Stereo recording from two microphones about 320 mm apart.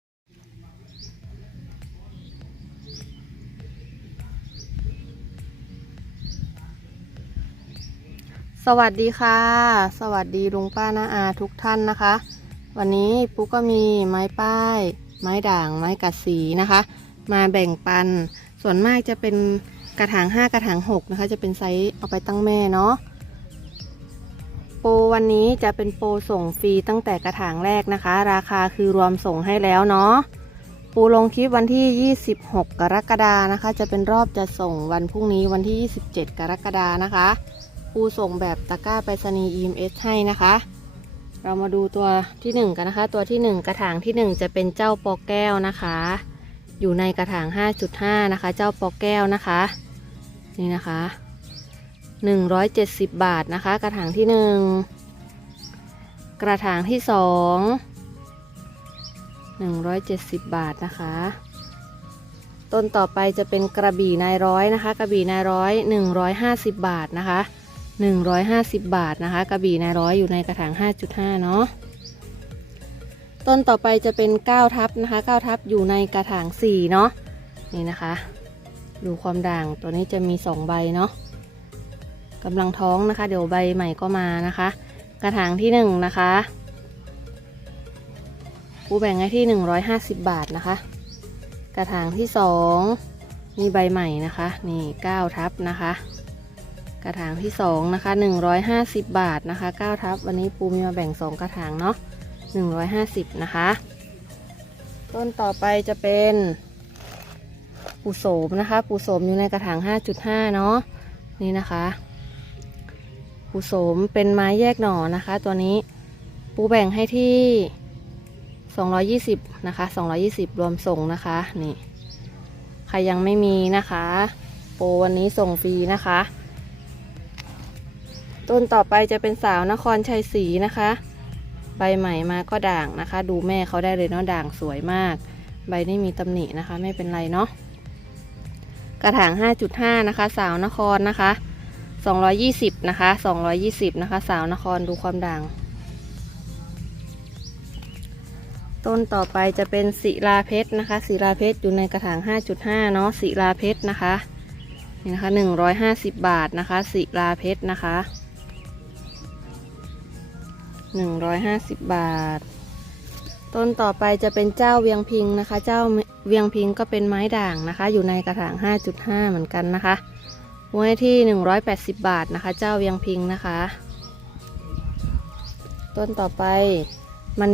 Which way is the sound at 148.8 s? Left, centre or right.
Centre.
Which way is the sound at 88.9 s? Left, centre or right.
Centre.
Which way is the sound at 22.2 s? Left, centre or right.
Centre.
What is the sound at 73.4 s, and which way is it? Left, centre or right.
Speech, centre.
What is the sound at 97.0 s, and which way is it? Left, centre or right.
Speech, centre.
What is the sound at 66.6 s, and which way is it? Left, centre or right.
Speech, centre.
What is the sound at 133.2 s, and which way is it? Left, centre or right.
Speech, centre.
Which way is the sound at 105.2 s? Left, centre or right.
Centre.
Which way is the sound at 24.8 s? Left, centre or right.
Centre.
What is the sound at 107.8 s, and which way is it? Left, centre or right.
Speech, centre.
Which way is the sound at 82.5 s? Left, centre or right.
Centre.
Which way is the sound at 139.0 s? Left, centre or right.
Centre.